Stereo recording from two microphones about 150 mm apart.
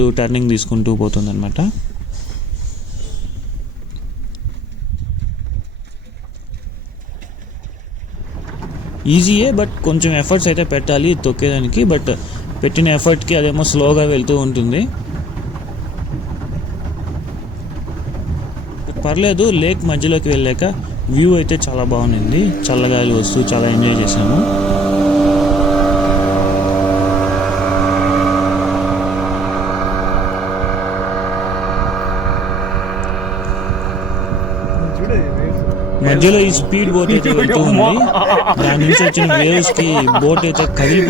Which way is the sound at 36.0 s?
40° left (ahead or behind).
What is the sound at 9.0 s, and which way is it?
Speech, 35° left (ahead or behind).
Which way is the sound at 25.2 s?
Centre (ahead or behind).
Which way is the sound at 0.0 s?
35° left (ahead or behind).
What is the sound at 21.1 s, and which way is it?
A man's voice, 35° left (ahead or behind).